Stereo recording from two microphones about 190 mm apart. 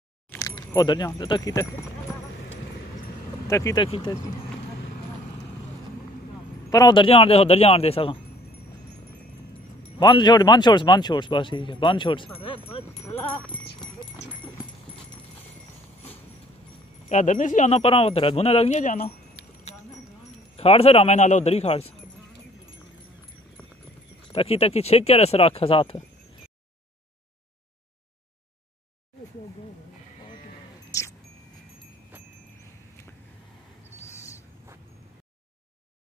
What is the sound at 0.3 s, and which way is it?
Speech, 20° left (ahead or behind).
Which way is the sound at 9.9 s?
25° left (ahead or behind).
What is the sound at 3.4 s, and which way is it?
Speech, 15° left (ahead or behind).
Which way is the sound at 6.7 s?
20° left (ahead or behind).